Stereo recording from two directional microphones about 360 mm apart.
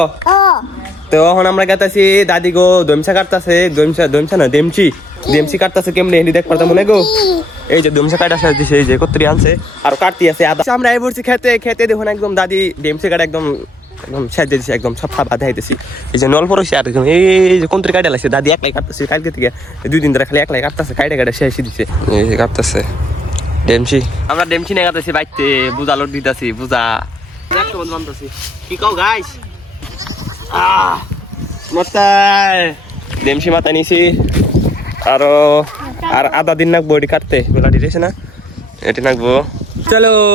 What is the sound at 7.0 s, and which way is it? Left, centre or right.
Babbling, centre.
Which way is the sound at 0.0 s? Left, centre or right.
Centre.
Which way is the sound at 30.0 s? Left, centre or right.
Centre.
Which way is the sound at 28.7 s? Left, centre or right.
Centre.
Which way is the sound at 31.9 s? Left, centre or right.
Centre.